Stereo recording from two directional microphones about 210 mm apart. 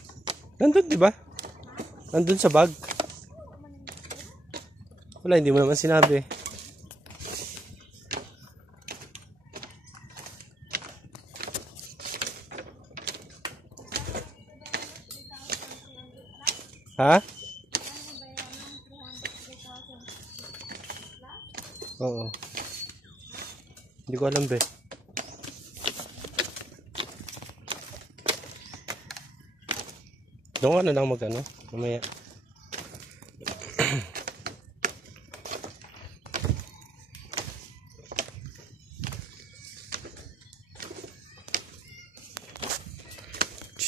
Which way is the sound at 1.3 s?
45° right (ahead or behind).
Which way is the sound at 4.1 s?
50° right (ahead or behind).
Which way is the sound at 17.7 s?
50° right (ahead or behind).